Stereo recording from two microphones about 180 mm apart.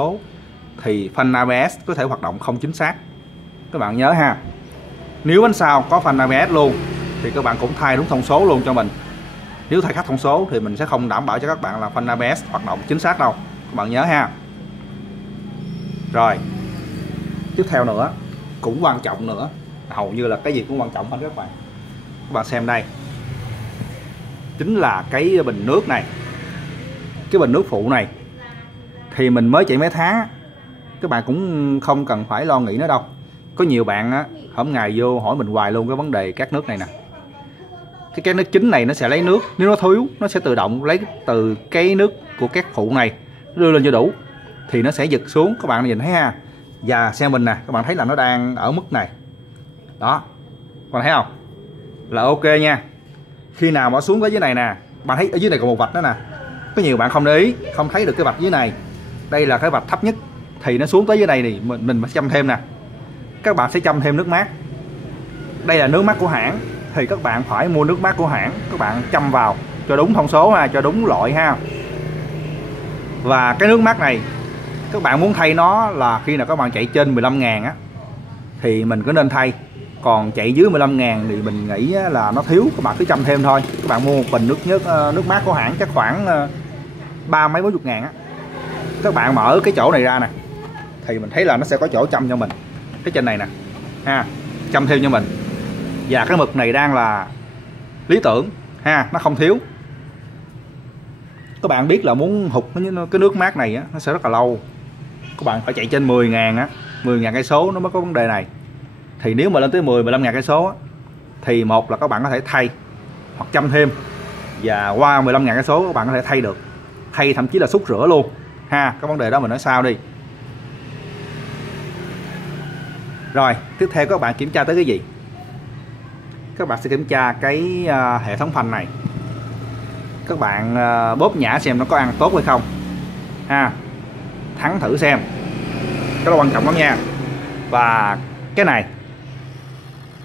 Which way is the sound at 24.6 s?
5° right (ahead or behind).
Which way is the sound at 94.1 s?
15° left (ahead or behind).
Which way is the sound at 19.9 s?
5° left (ahead or behind).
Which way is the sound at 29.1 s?
10° right (ahead or behind).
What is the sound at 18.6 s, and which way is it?
Speech, 25° left (ahead or behind).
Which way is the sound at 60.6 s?
5° right (ahead or behind).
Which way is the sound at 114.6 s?
5° left (ahead or behind).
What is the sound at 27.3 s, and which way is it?
Speech, 20° right (ahead or behind).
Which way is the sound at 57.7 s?
20° left (ahead or behind).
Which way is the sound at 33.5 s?
10° right (ahead or behind).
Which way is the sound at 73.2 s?
10° right (ahead or behind).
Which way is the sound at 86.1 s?
5° left (ahead or behind).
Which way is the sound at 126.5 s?
15° right (ahead or behind).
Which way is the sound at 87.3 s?
15° right (ahead or behind).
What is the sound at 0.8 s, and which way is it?
Speech, 5° left (ahead or behind).